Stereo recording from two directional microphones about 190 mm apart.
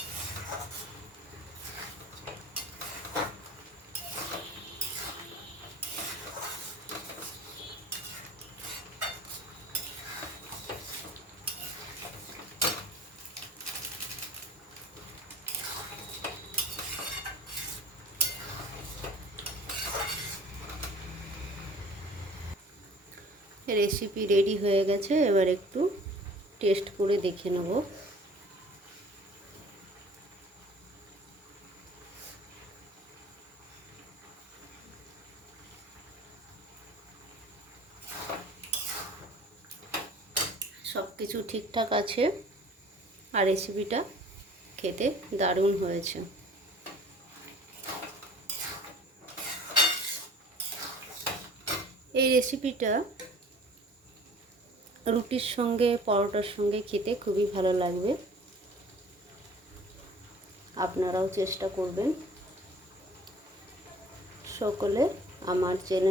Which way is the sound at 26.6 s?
30° right (ahead or behind).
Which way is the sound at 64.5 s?
15° right (ahead or behind).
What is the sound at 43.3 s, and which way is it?
A woman's voice, 35° right (ahead or behind).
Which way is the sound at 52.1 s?
55° right (ahead or behind).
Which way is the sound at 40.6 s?
65° right (ahead or behind).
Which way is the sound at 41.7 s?
25° right (ahead or behind).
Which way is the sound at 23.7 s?
50° right (ahead or behind).